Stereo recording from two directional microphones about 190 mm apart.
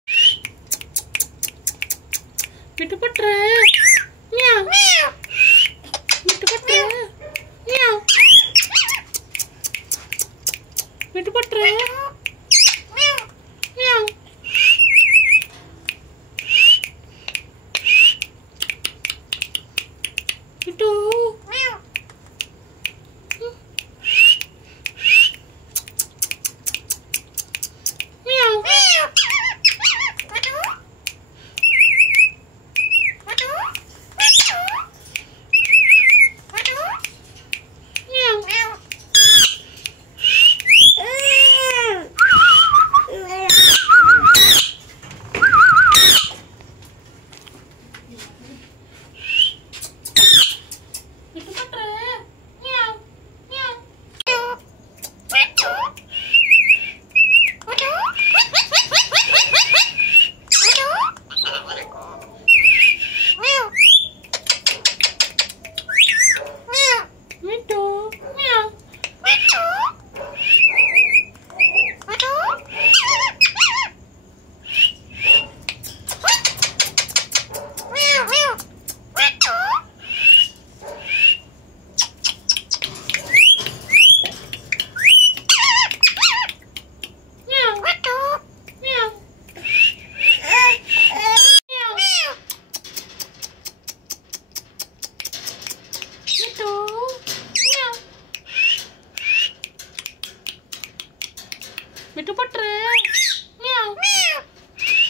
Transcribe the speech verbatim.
Mittu பட்ற meow Mittu பட்ற meow Mittu பட்ற meow meow Mittu meow Mittu பட்ற meow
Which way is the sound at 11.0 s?
50° left (ahead or behind).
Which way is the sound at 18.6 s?
60° left (ahead or behind).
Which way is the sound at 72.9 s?
5° right (ahead or behind).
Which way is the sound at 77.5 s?
55° right (ahead or behind).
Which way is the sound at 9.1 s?
60° left (ahead or behind).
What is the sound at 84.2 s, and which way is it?
Bird, 70° right (ahead or behind).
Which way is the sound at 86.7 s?
70° right (ahead or behind).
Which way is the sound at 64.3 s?
60° right (ahead or behind).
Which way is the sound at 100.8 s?
25° right (ahead or behind).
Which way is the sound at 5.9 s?
35° left (ahead or behind).